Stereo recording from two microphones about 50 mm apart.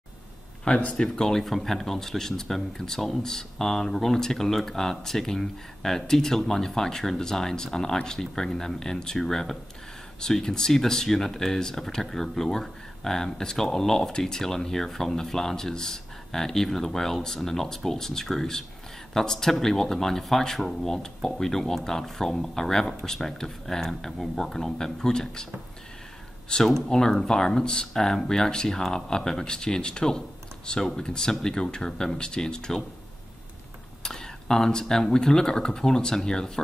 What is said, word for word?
Hi, this is David Gawley from Pentagon Solutions B I M Consultants, and we're going to take a look at taking uh, detailed manufacturing designs and actually bringing them into Revit. So you can see this unit is a particular blower. Um, it's got a lot of detail in here, from the flanges, uh, even to the welds and the nuts, bolts and screws. That's typically what the manufacturer will want, but we don't want that from a Revit perspective um, and when we're working on B I M projects. So on our environments, um, we actually have a B I M Exchange tool. So we can simply go to our B I M Exchange tool, and um, we can look at our components in here. The first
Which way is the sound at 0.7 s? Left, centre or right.
Left.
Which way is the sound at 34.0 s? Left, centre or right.
Centre.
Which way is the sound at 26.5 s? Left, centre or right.
Centre.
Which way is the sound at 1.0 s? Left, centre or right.
Centre.